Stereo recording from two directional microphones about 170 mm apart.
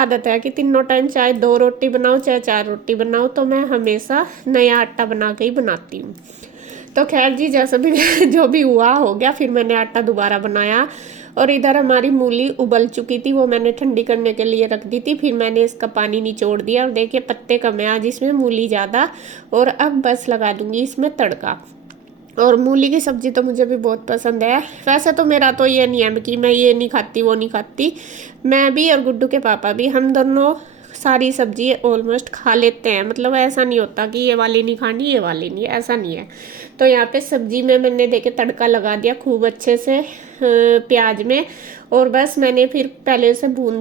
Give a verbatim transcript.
आदत है कि तीनों टाइम चाहे दो रोटी बनाओ चाहे चार रोटी बनाओ, तो मैं हमेशा नया आटा बना के ही बनाती हूँ। तो खैर जी, जैसा भी जो भी हुआ हो गया, फिर मैंने आटा दोबारा बनाया। और इधर हमारी मूली उबल चुकी थी, वो मैंने ठंडी करने के लिए रख दी थी। फिर मैंने इसका पानी निचोड़ दिया और देखिए पत्ते कम है आज इसमें, मूली ज़्यादा। और अब बस लगा दूंगी इसमें तड़का। और मूली की सब्ज़ी तो मुझे भी बहुत पसंद है। वैसे तो मेरा तो ये नियम कि मैं ये नहीं खाती वो नहीं खाती, मैं भी और गुड्डू के पापा भी, हम दोनों सारी सब्जी ऑलमोस्ट खा लेते हैं। मतलब ऐसा नहीं होता कि ये वाली नहीं खानी ये वाली नहीं, ऐसा नहीं है। तो यहाँ पे सब्जी में मैंने देखे तड़का लगा दिया खूब अच्छे से प्याज में। और बस मैंने फिर पहले से भून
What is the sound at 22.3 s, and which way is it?
A woman's voice, 45° right (ahead or behind).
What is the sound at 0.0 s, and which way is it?
A woman's voice, 55° right (ahead or behind).